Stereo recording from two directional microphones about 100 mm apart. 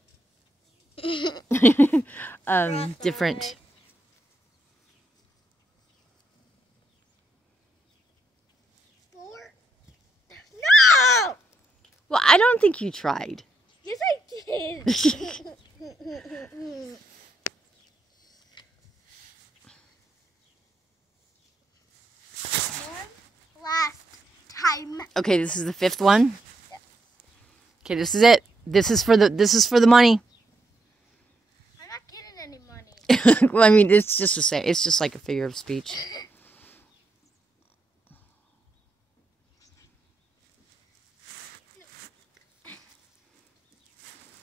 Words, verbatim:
um, different. Four. No! Well, I don't think you tried. Yes, I did. One last time. Okay, this is the fifth one. Yep. Okay, this is it. This is for the. This is for the money. I'm not getting any money. Well, I mean, it's just to say, it's just like a figure of speech.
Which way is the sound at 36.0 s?
40° left (ahead or behind).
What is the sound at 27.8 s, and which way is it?
Speech, centre (ahead or behind).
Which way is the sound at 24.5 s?
35° left (ahead or behind).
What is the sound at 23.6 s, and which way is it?
Babbling, 40° left (ahead or behind).